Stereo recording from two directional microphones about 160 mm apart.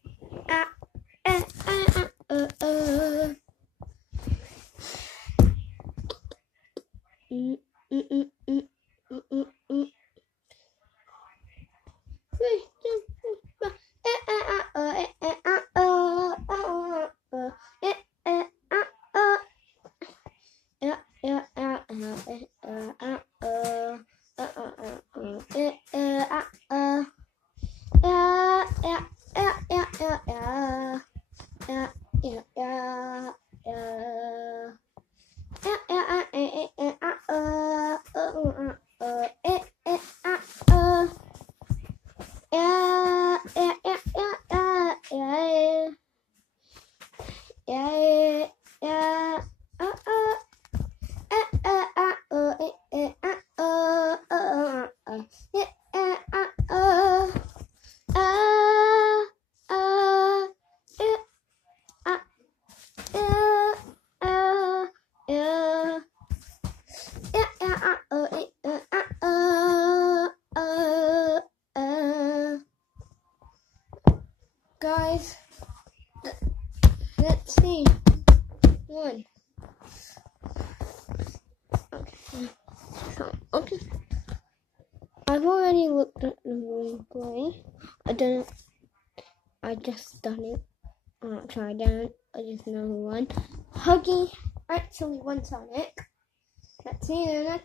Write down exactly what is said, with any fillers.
Ah, ah, ah, ah, ah. Mm, mm, mm, mm, mm, mm, mm. Guys, let's see. One. Okay. So, okay. I've already looked at the replay. I don't. I just done it. I'm not trying down. I just know who won. Huggy actually won Sonic. Let's see the next.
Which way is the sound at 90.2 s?
5° left (ahead or behind).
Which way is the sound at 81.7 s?
15° left (ahead or behind).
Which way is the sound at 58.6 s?
Centre (ahead or behind).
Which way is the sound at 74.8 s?
20° left (ahead or behind).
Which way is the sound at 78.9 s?
10° left (ahead or behind).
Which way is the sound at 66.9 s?
20° left (ahead or behind).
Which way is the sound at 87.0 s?
10° right (ahead or behind).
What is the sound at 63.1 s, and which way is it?
Child singing, 15° left (ahead or behind).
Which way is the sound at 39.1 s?
15° left (ahead or behind).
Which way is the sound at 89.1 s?
Centre (ahead or behind).